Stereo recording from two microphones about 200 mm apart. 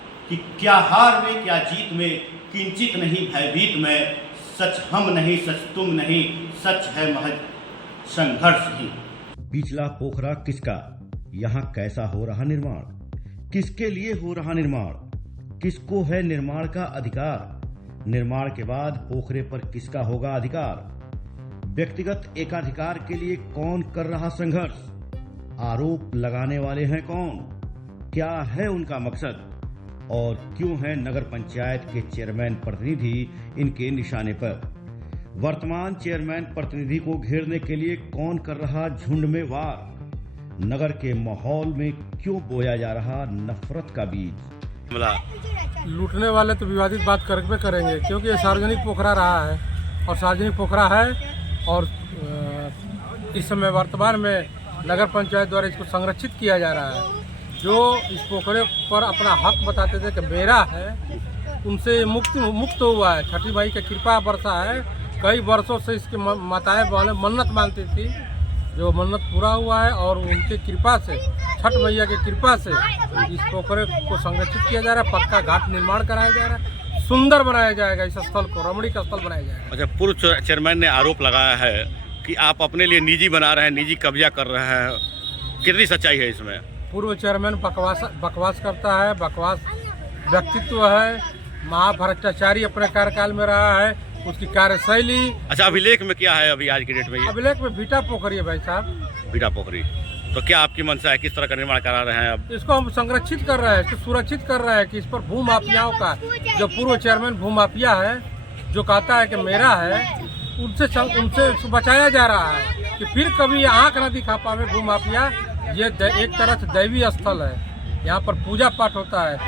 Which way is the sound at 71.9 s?
20° left (ahead or behind).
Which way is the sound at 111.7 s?
25° left (ahead or behind).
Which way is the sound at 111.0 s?
25° right (ahead or behind).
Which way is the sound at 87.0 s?
20° left (ahead or behind).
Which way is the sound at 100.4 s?
5° left (ahead or behind).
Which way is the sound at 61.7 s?
20° left (ahead or behind).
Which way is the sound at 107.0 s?
20° left (ahead or behind).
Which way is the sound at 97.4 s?
20° left (ahead or behind).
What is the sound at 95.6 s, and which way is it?
A man's voice, 5° left (ahead or behind).